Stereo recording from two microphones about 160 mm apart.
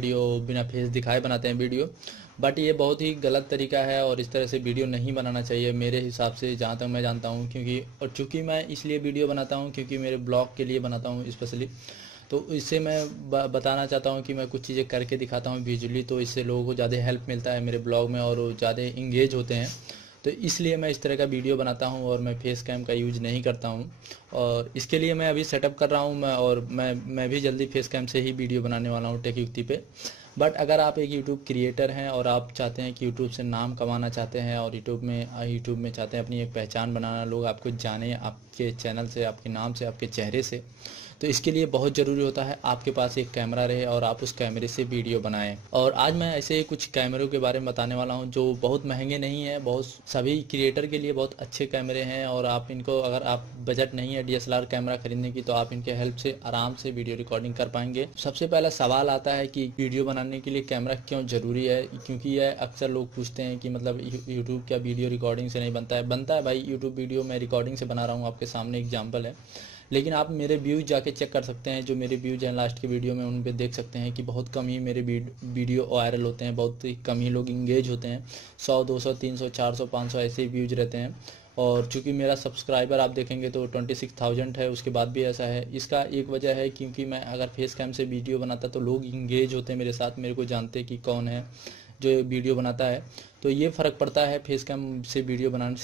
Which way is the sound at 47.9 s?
45° right (ahead or behind).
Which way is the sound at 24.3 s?
60° right (ahead or behind).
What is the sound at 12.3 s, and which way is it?
Speech, 55° right (ahead or behind).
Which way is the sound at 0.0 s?
60° right (ahead or behind).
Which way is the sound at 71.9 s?
45° right (ahead or behind).